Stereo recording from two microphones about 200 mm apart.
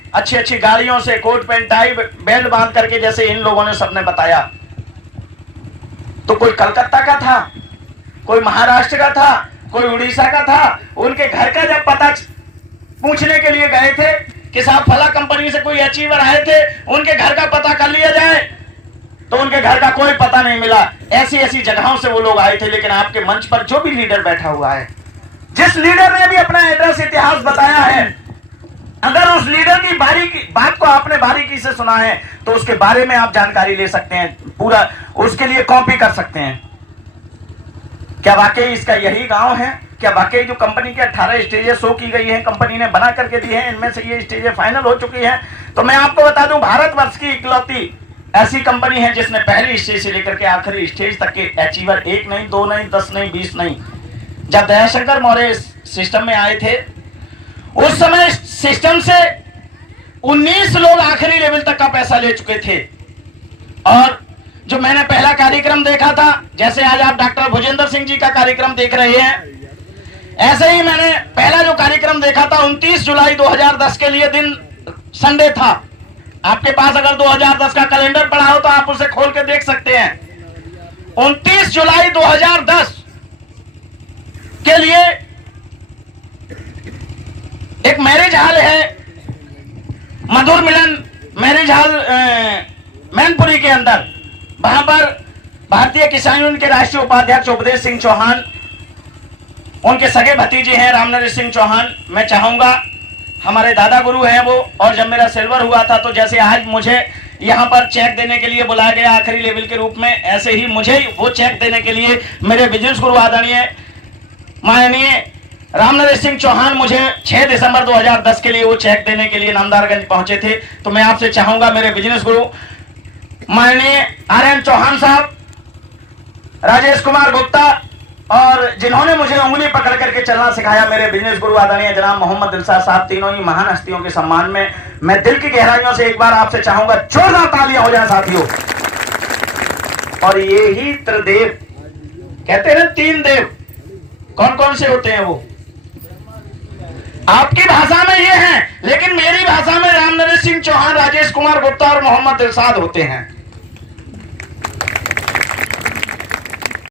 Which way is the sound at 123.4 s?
25° left (ahead or behind).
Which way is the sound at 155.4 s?
55° left (ahead or behind).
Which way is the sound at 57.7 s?
25° left (ahead or behind).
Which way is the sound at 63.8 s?
25° left (ahead or behind).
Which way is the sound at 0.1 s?
15° left (ahead or behind).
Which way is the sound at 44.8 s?
10° left (ahead or behind).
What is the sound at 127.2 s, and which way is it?
A man's voice, 15° left (ahead or behind).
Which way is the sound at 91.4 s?
25° left (ahead or behind).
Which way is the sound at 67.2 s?
25° left (ahead or behind).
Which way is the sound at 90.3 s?
25° left (ahead or behind).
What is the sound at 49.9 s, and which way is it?
Speech, 20° left (ahead or behind).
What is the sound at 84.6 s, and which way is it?
A man's voice, 25° left (ahead or behind).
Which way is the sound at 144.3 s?
25° left (ahead or behind).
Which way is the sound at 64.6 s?
25° left (ahead or behind).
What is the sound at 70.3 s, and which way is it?
A man's voice, 20° left (ahead or behind).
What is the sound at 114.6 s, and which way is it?
A man's voice, 30° left (ahead or behind).